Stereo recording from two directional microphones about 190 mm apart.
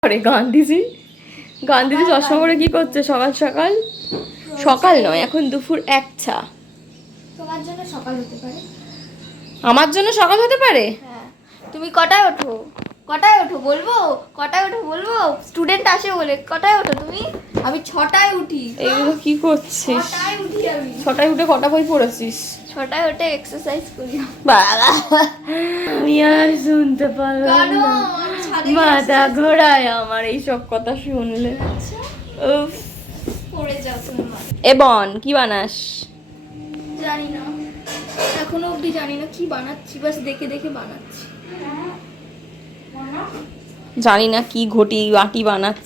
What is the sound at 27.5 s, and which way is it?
A child's voice, 45° left (ahead or behind).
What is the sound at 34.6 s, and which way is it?
A woman's voice, 5° left (ahead or behind).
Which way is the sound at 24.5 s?
10° left (ahead or behind).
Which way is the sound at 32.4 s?
5° left (ahead or behind).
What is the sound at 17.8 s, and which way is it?
Speech, 40° left (ahead or behind).